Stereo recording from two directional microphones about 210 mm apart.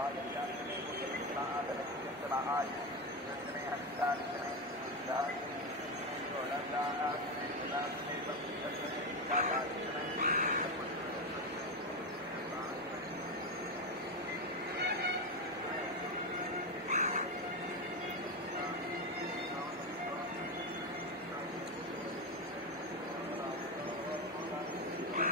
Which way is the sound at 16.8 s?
35° right (ahead or behind).